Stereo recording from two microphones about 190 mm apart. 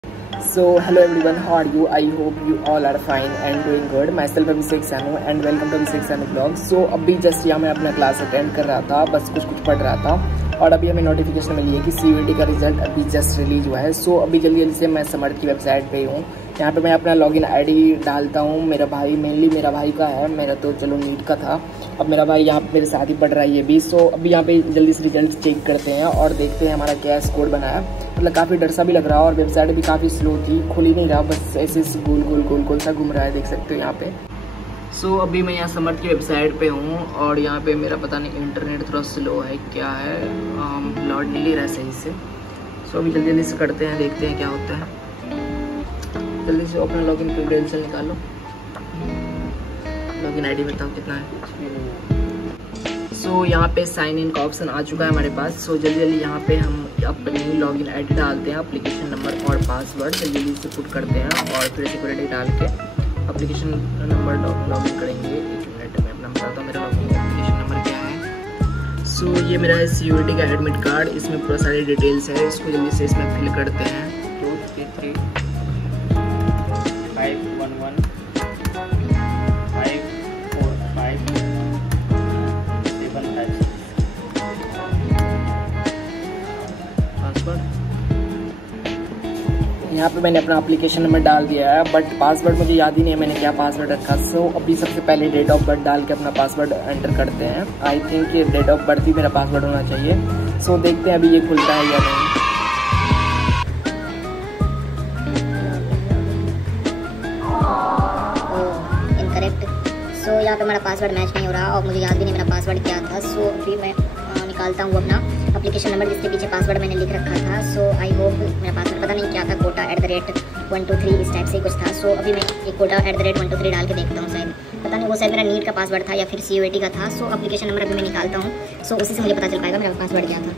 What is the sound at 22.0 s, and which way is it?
Speech, 25° right (ahead or behind).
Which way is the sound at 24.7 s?
10° left (ahead or behind).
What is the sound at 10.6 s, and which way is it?
Speech, 15° right (ahead or behind).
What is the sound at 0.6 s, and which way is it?
Speech, 15° right (ahead or behind).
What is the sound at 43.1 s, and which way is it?
Speech, 5° right (ahead or behind).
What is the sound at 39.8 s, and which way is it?
Speech, centre (ahead or behind).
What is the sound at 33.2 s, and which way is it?
Speech, 15° right (ahead or behind).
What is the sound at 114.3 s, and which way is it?
Speech, 5° right (ahead or behind).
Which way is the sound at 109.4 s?
5° right (ahead or behind).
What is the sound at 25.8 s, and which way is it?
Speech, 20° right (ahead or behind).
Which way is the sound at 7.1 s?
15° right (ahead or behind).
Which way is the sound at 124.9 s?
Centre (ahead or behind).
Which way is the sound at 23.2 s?
30° right (ahead or behind).